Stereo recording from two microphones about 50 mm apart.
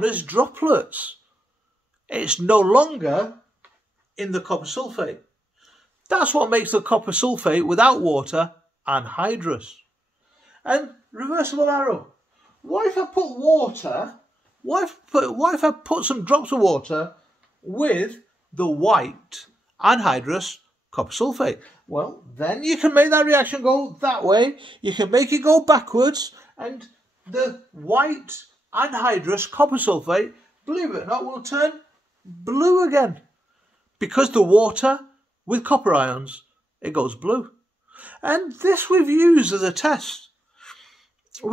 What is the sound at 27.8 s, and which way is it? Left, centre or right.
Speech, right.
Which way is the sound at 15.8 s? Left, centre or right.
Right.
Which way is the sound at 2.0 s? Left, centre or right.
Right.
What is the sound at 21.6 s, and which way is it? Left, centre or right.
Speech, left.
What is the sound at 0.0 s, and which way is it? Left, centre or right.
Speech, right.